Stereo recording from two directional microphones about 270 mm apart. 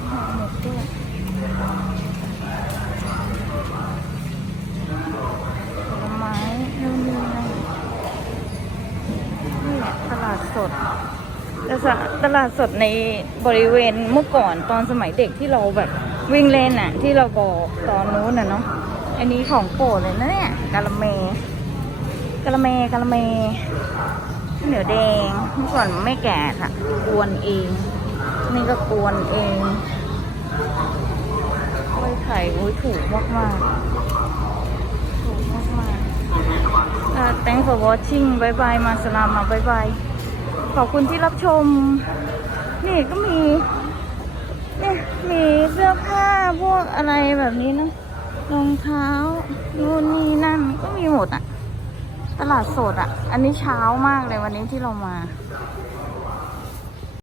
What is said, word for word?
หมดด้วยผลไม้นู่นนี่นั่นนี่ตลาดสดตลาดสดในบริเวณเมื่อก่อนตอนสมัยเด็กที่เราแบบวิ่งเล่นน่ะที่เราบอกตอนนู้นน่ะเนาะอันนี้ของโปรดเลยนะเนี่ยกะละเมกะละเมกะละเมเหนียวแดงเมื่อก่อนไม่แก่ค่ะกวนเองนี่ก็กวนเองกล้วยไข่โอ้ยถูกมากมากถูกมากมาก thanks for watching บายบายมาสลามมาบายบายขอบคุณที่รับชมนี่ก็มีเนี่ยมีเสื้อผ้าพวกอะไรแบบนี้นะรองเท้านู่นนี่นั่นก็มีหมดอ่ะตลาดสดอ่ะอันนี้เช้ามากเลยวันนี้ที่เรามา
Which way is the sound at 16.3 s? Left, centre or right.
Centre.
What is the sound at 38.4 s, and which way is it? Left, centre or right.
Speech, centre.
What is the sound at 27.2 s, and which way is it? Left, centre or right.
Speech, centre.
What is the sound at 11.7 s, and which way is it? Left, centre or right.
A woman's voice, centre.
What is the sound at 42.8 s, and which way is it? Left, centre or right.
A woman's voice, centre.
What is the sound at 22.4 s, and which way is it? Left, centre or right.
A woman's voice, centre.